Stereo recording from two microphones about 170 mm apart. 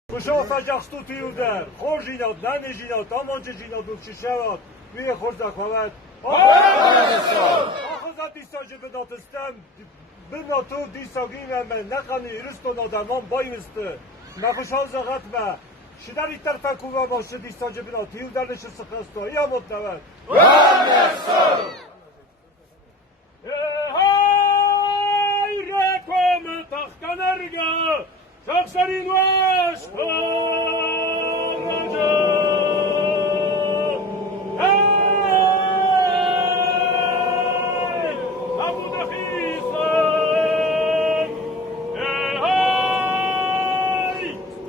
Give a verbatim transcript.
مشافه جخستو تیودر خوش جینات نمی جینات تامان چه جینات و چه شود وی خوش دخواد آخوزا دیستا جه بداتستم بنا تو دیستا گیم من نخانی ایرستو نادمان بایوسته نخوشان زغط به شداری طرفه کوبا باشه دیستا جه بنا تیودر نشه سخستا یا مدنود های رکوم تختنرگه شخصری نوش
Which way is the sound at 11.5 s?
15° left (ahead or behind).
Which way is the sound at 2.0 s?
15° left (ahead or behind).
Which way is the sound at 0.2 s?
15° left (ahead or behind).